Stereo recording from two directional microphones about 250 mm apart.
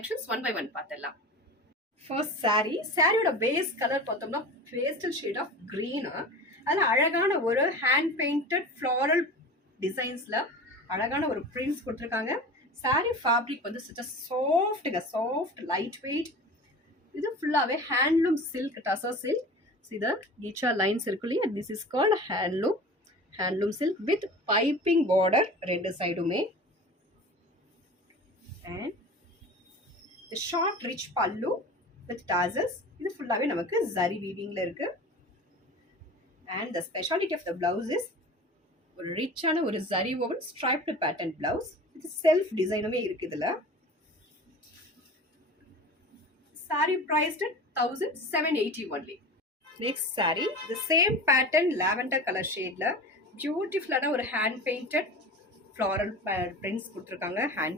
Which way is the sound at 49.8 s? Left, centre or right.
Centre.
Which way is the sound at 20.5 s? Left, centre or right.
Centre.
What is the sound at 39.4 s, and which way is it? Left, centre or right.
Speech, right.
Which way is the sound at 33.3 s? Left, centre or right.
Centre.